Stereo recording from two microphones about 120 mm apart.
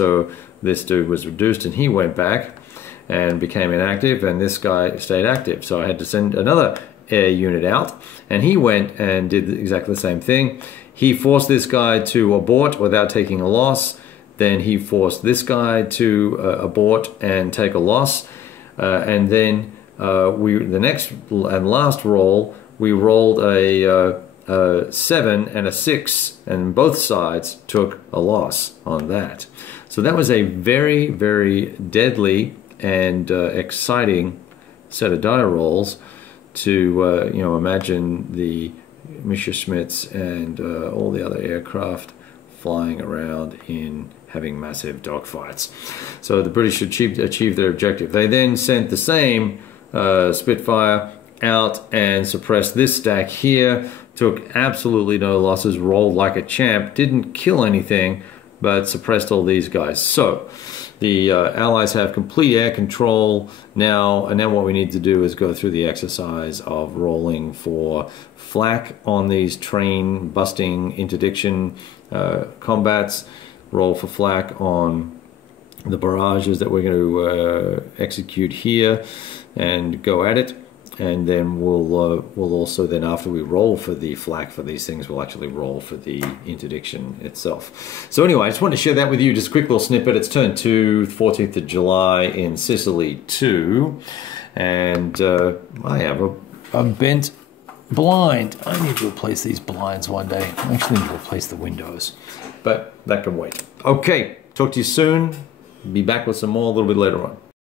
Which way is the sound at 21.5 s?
15° left (ahead or behind).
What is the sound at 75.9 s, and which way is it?
Speech, 45° left (ahead or behind).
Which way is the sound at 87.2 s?
30° left (ahead or behind).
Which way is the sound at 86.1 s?
45° left (ahead or behind).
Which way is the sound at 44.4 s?
15° left (ahead or behind).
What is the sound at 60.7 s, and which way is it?
Speech, 35° left (ahead or behind).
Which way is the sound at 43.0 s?
10° left (ahead or behind).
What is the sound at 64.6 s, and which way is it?
Speech, 35° left (ahead or behind).